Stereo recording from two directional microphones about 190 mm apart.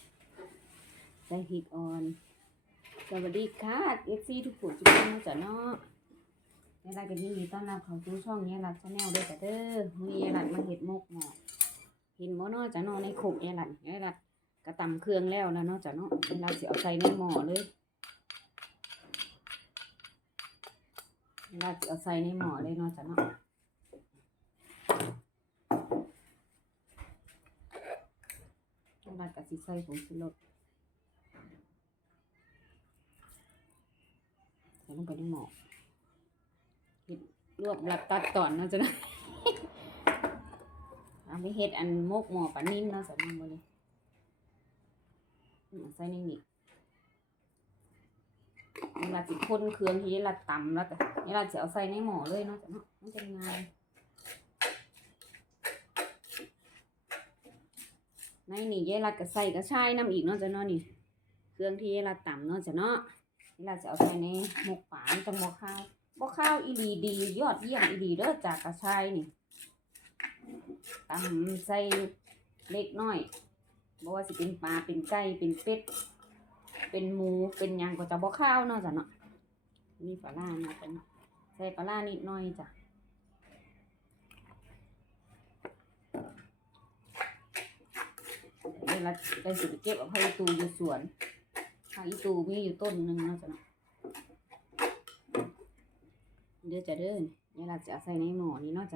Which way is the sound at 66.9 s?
20° right (ahead or behind).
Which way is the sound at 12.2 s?
25° right (ahead or behind).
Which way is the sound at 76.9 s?
20° right (ahead or behind).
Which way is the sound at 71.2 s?
15° left (ahead or behind).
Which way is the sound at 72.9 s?
20° right (ahead or behind).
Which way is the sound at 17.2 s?
20° left (ahead or behind).